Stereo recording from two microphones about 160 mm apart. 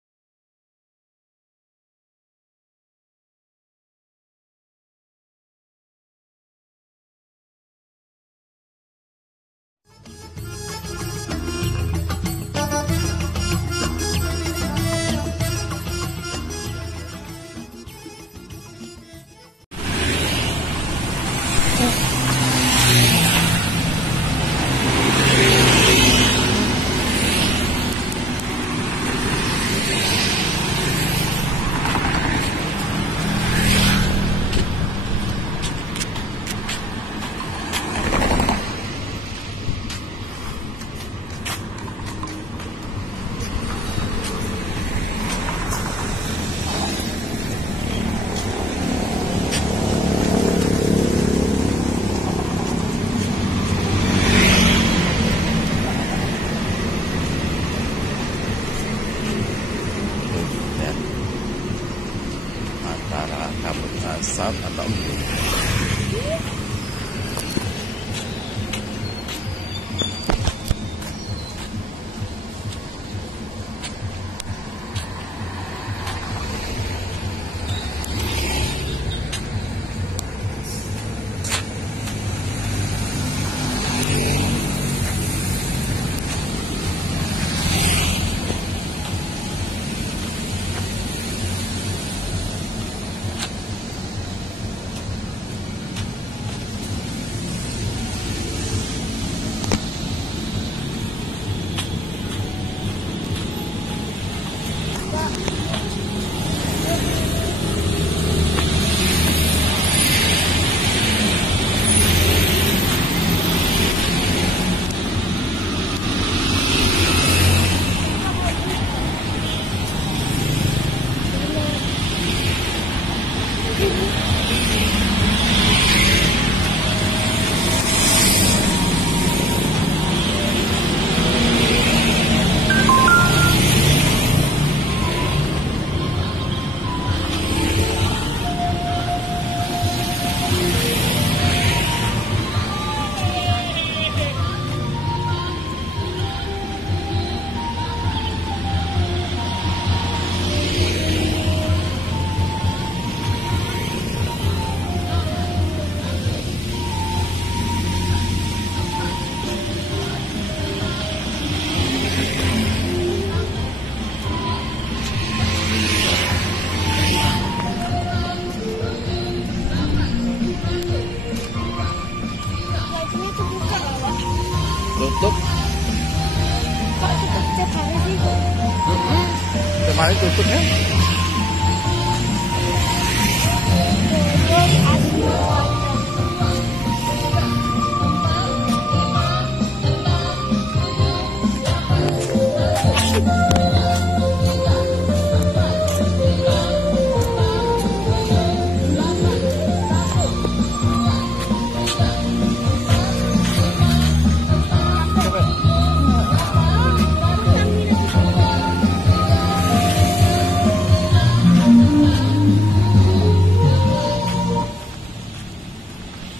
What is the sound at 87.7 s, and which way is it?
Waves, 50° left (ahead or behind).